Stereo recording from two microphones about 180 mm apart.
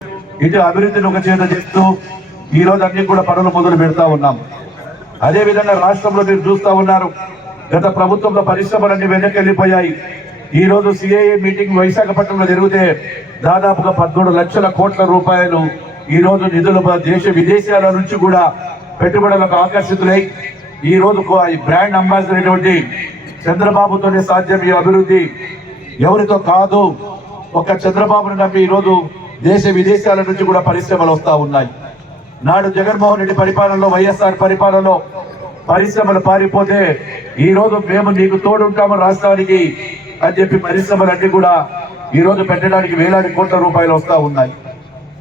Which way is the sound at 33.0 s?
30° left (ahead or behind).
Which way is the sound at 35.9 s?
20° left (ahead or behind).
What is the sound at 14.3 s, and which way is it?
A man's voice, 10° left (ahead or behind).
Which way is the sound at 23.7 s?
15° left (ahead or behind).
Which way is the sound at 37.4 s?
10° left (ahead or behind).